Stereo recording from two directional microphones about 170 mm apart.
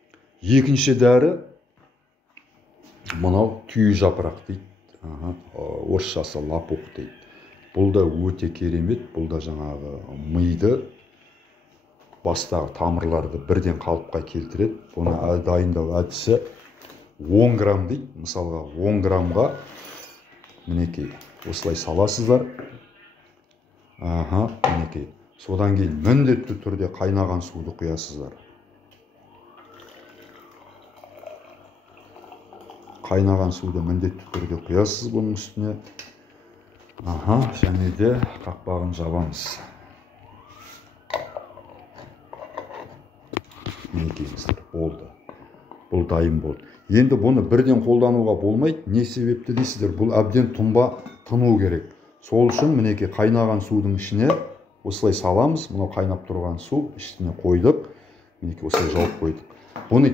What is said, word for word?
Екінші дәрі мынау түйе жапырақ дейді. Орысшасы лопух дейді. Бұл да өте керемет. Бұл да жаңағы миды, бастағы тамырларды бірден қалыпқа келтіреді. Бұны дайындау әдісі он грамм дейді. Мысалға он граммға мінекей осылай саласыздар. Аха, мінекей. Содан кейін міндетті түрде қайнаған суды құясыздар. Қайнаған суды міндетті түрде құясыз бұның үстіне. Аха, және де қақпағын жабамыз. Мінекейіңіздер, болды. Бұл дайын болды. Енді бұны бірден қолдануға болмайды. Не себепті дейсіздер? Бұл әбден тұнба тыну керек. Сол үшін мінекей қайнаған судың ішіне осылай саламыз. Мұны қайнап тұрған су ішіне қойдық. Мінекей осылай жауып қойдық. Бұны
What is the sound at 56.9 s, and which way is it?
Speech, 10° left (ahead or behind).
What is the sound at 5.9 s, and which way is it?
Speech, 5° right (ahead or behind).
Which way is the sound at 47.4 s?
5° left (ahead or behind).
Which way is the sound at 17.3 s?
15° left (ahead or behind).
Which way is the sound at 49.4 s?
20° right (ahead or behind).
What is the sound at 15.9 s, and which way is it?
Speech, 30° left (ahead or behind).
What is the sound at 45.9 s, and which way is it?
Speech, 15° left (ahead or behind).